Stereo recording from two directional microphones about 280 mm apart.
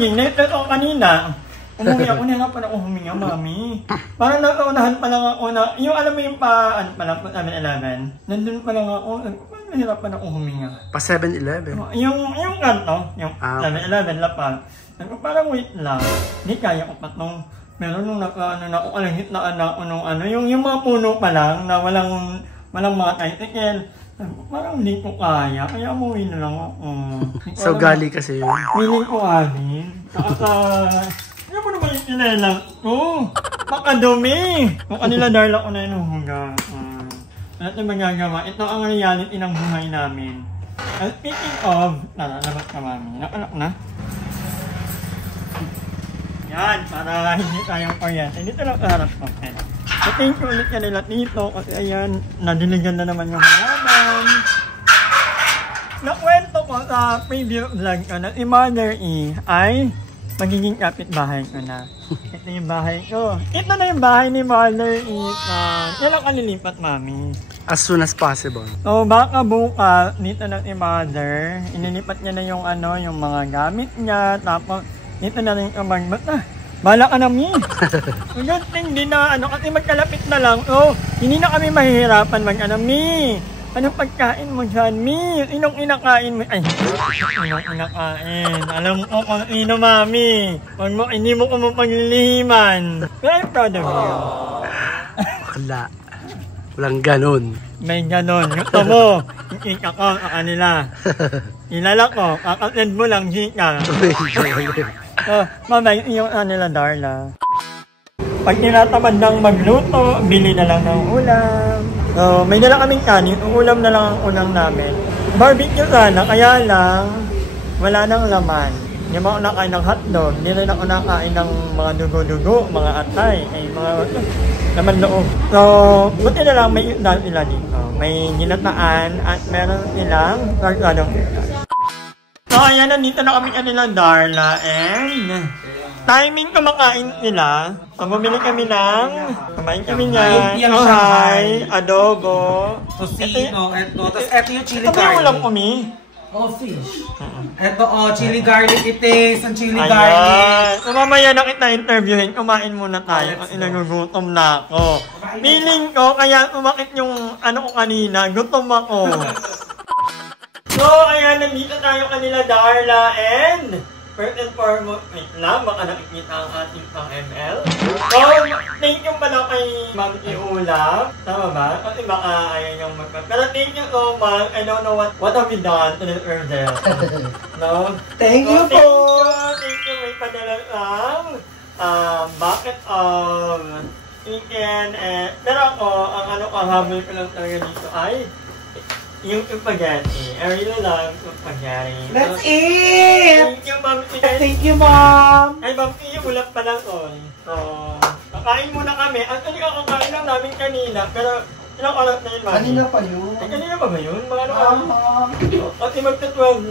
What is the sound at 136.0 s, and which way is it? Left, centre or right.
A woman's voice, centre.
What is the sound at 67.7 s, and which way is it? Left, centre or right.
Speech, centre.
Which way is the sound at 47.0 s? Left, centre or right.
Centre.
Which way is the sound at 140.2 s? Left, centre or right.
Centre.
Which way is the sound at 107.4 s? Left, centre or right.
Centre.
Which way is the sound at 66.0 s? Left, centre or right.
Centre.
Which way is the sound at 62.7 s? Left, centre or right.
Centre.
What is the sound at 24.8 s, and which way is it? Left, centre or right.
Speech, centre.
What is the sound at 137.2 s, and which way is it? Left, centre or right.
Speech, centre.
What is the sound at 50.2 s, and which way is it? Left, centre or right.
Speech, centre.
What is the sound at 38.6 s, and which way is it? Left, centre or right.
Speech, centre.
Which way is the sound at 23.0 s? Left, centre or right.
Centre.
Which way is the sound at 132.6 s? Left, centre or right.
Centre.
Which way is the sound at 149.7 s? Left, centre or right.
Centre.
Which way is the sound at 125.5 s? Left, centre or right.
Centre.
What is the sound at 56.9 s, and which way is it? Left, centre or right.
Speech, centre.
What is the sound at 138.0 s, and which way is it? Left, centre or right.
A man's voice, centre.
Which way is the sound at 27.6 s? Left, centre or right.
Centre.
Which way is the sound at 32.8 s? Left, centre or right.
Centre.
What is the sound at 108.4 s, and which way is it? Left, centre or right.
A man's voice, centre.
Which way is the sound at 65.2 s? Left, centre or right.
Centre.